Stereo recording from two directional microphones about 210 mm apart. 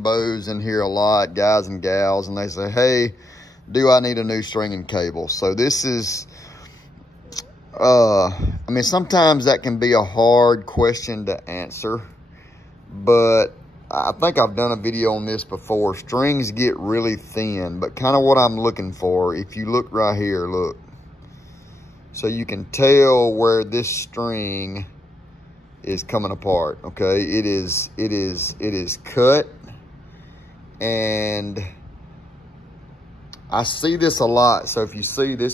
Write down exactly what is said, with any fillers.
bows in here a lot, guys and gals, and they say, hey, do I need a new string and cable? So this is, uh, I mean, sometimes that can be a hard question to answer, but I think I've done a video on this before. Strings get really thin, but kind of what I'm looking for, if you look right here, look. So you can tell where this string is coming apart, okay? It is, it is, it is cut, and I see this a lot. So if you see this,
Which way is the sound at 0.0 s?
20° left (ahead or behind).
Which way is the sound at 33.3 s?
20° left (ahead or behind).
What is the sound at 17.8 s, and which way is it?
Speech, 15° left (ahead or behind).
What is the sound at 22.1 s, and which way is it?
Speech, 15° left (ahead or behind).